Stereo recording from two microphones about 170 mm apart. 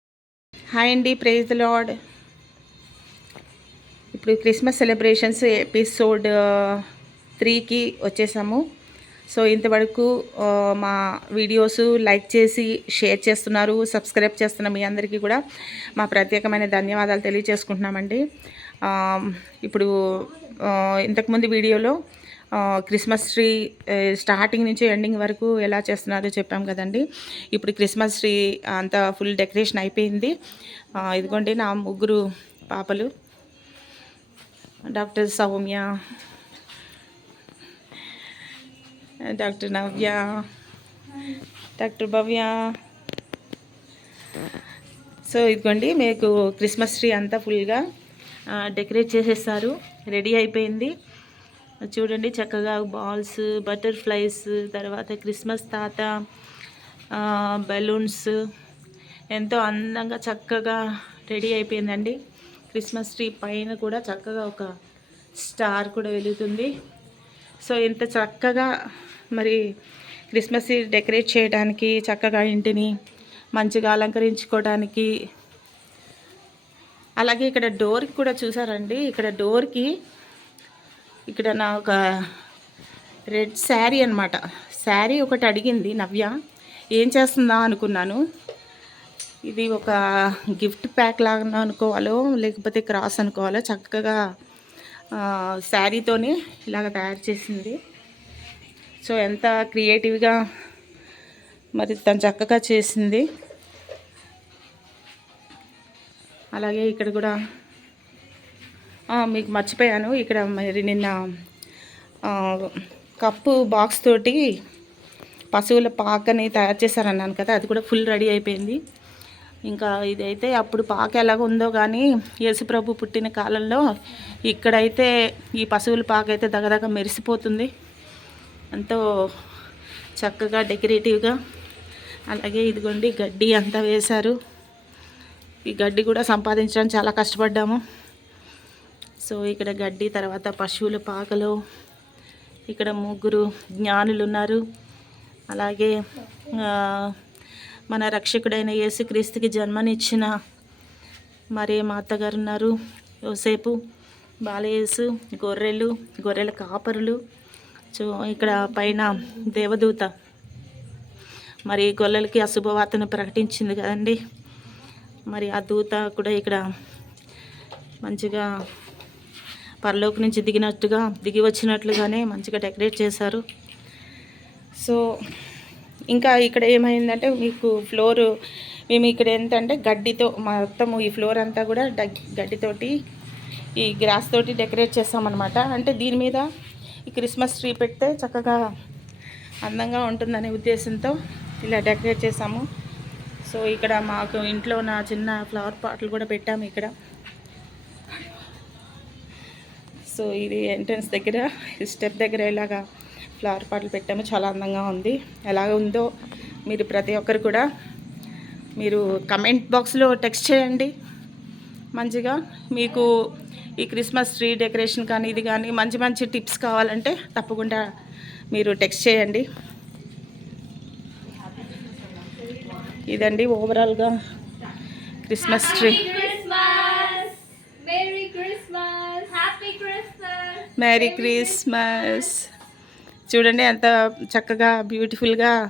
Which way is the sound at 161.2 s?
Centre (ahead or behind).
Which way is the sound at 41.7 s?
Centre (ahead or behind).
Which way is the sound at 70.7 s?
Centre (ahead or behind).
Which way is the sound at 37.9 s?
5° right (ahead or behind).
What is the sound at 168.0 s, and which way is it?
A woman's voice, centre (ahead or behind).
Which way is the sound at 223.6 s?
35° right (ahead or behind).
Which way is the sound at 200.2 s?
Centre (ahead or behind).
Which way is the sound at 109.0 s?
5° right (ahead or behind).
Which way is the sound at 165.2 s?
5° left (ahead or behind).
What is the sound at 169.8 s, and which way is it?
A woman's voice, centre (ahead or behind).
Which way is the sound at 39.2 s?
5° left (ahead or behind).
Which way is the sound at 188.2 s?
10° right (ahead or behind).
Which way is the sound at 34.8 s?
5° right (ahead or behind).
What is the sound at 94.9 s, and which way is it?
A woman's voice, centre (ahead or behind).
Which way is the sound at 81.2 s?
5° right (ahead or behind).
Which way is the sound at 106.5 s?
Centre (ahead or behind).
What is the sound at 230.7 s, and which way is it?
Speech, centre (ahead or behind).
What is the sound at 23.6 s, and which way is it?
Speech, centre (ahead or behind).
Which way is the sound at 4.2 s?
Centre (ahead or behind).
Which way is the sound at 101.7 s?
5° right (ahead or behind).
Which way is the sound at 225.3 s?
Centre (ahead or behind).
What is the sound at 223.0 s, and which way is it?
Speech, centre (ahead or behind).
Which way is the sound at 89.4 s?
Centre (ahead or behind).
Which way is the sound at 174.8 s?
Centre (ahead or behind).